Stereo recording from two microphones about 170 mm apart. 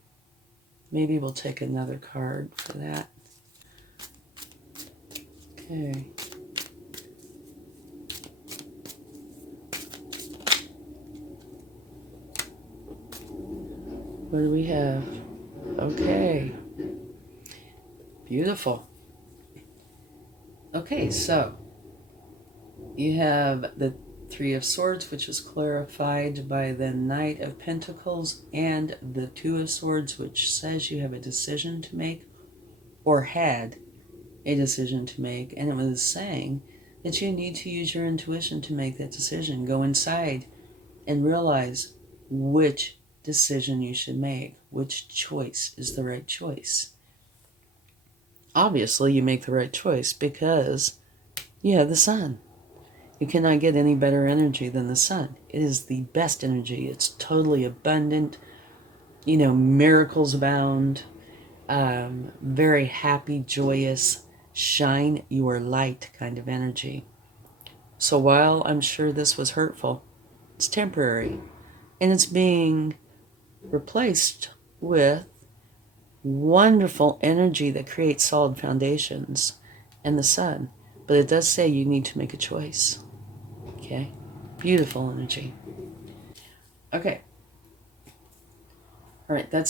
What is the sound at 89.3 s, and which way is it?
Speech, 50° right (ahead or behind).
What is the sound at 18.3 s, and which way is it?
Speech, 55° right (ahead or behind).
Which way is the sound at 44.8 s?
60° right (ahead or behind).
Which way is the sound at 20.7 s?
60° right (ahead or behind).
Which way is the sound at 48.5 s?
55° right (ahead or behind).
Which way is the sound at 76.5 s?
50° right (ahead or behind).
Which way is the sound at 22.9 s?
60° right (ahead or behind).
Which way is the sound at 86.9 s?
55° right (ahead or behind).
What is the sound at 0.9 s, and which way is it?
Speech, 60° right (ahead or behind).